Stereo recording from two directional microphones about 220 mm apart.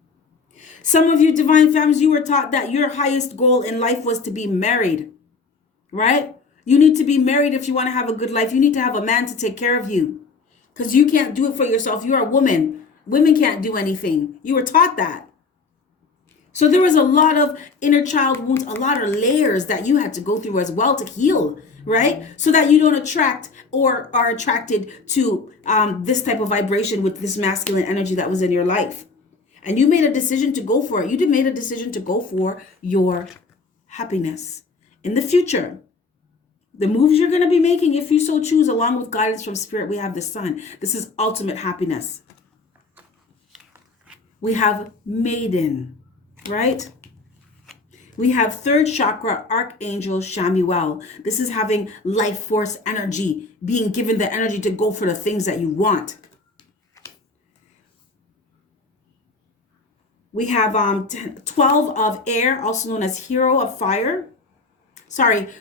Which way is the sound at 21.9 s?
30° left (ahead or behind).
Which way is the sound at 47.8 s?
35° left (ahead or behind).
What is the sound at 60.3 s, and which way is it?
Speech, 35° left (ahead or behind).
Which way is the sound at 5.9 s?
35° left (ahead or behind).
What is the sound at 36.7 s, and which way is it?
A woman's voice, 30° left (ahead or behind).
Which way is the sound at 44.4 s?
30° left (ahead or behind).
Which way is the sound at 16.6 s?
35° left (ahead or behind).